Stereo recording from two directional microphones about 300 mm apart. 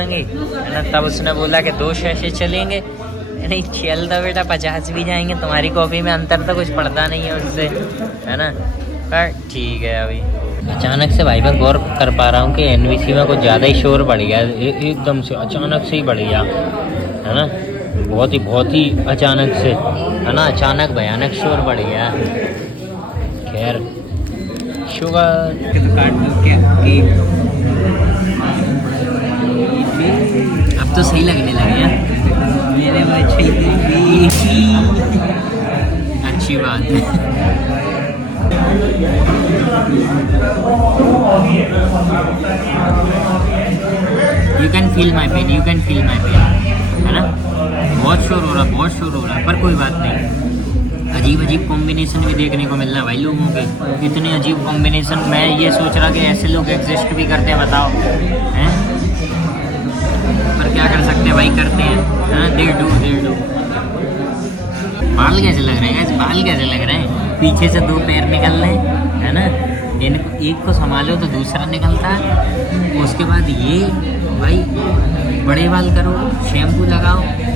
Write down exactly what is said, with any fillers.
तब उसने बोला कि दो शैशे चलेंगे। नहीं चल तो बेटा पचास भी जाएंगे, तुम्हारी कॉफ़ी में अंतर तो कुछ पड़ता नहीं है उससे, है ना। पर ठीक है। अभी अचानक से भाई मैं गौर कर पा रहा हूँ कि एनवीसी में कुछ ज़्यादा ही शोर बढ़ गया, एकदम से अचानक से ही बढ़ गया, है ना। बहुत ही बहुत ही अचानक से, है ना, अचानक भयानक शोर बढ़ गया। खैर शुगर अब तो सही लगने लगे हैं मेरे बच्चे, अच्छी बात है। You can feel my pain, you can feel my pain, है ना। बहुत शोर हो रहा बहुत शोर हो रहा है, पर कोई बात नहीं। अजीब अजीब कॉम्बिनेशन भी देखने को मिल रहा है भाई लोगों के, इतने अजीब कॉम्बिनेशन। मैं ये सोच रहा कि ऐसे लोग एग्जिस्ट भी करते हैं, बताओ हैं। पर क्या कर सकते हैं भाई, करते हैं, है ना। They do they do. बाल कैसे लग रहे हैं, बाल कैसे लग रहे हैं, पीछे से दो पैर निकल रहे हैं, है ना। इन एक को संभालो तो दूसरा निकलता है। उसके बाद ये भाई बड़े बाल करो, शैम्पू लगाओ,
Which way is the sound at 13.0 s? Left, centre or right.
Centre.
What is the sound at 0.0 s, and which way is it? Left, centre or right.
A man's voice, centre.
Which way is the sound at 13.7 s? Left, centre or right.
Centre.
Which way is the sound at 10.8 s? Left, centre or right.
Centre.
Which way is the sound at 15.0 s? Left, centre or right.
Centre.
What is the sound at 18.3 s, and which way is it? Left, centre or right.
Speech, centre.